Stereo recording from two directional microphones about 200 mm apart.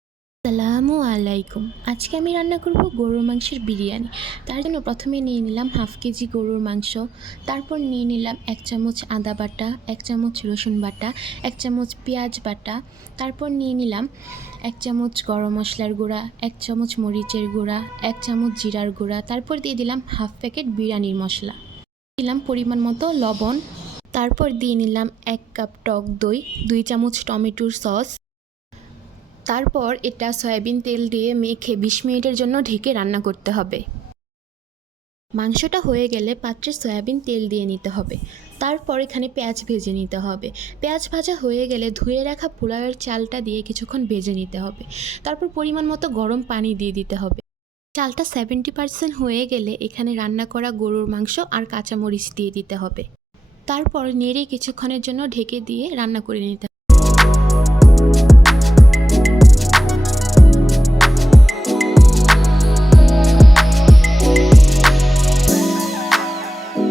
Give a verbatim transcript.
আসসালামু আলাইকুম। আজকে আমি রান্না করব গরুর মাংসের বিরিয়ানি। তার জন্য প্রথমে নিয়ে নিলাম হাফ কেজি গরুর মাংস, তারপর নিয়ে নিলাম এক চামচ আদা বাটা, এক চামচ রসুন বাটা, এক চামচ পেঁয়াজ বাটা, তারপর নিয়ে নিলাম এক চামচ গরম মশলার গুঁড়া, এক চামচ মরিচের গুঁড়া, এক চামচ জিরার গুঁড়া, তারপর দিয়ে দিলাম হাফ প্যাকেট বিরিয়ানির মশলা, দিলাম পরিমাণ মতো লবণ, তারপর দিয়ে নিলাম এক কাপ টক দই, দুই চামচ টমেটোর সস। তারপর এটা সয়াবিন তেল দিয়ে মেখে বিশ মিনিটের জন্য ঢেকে রান্না করতে হবে। মাংসটা হয়ে গেলে পাত্রে সয়াবিন তেল দিয়ে নিতে হবে। তারপর এখানে পেঁয়াজ ভেজে নিতে হবে। পেঁয়াজ ভাজা হয়ে গেলে ধুয়ে রাখা পোলাওয়ের চালটা দিয়ে কিছুক্ষণ ভেজে নিতে হবে। তারপর পরিমাণ মতো গরম পানি দিয়ে দিতে হবে। চালটা সেভেন্টি পার্সেন্ট হয়ে গেলে এখানে রান্না করা গরুর মাংস আর কাঁচামরিচ দিয়ে দিতে হবে। তারপর নেড়ে কিছুক্ষণের জন্য ঢেকে দিয়ে রান্না করে নিতে হবে।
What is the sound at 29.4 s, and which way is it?
A woman's voice, 40° right (ahead or behind).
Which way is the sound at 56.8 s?
Centre (ahead or behind).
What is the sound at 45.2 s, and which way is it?
A woman's voice, 35° right (ahead or behind).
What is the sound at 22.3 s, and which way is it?
Speech, 30° right (ahead or behind).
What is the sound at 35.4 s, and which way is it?
A woman's voice, 45° right (ahead or behind).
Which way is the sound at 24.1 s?
40° right (ahead or behind).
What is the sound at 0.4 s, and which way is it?
A woman's voice, 40° right (ahead or behind).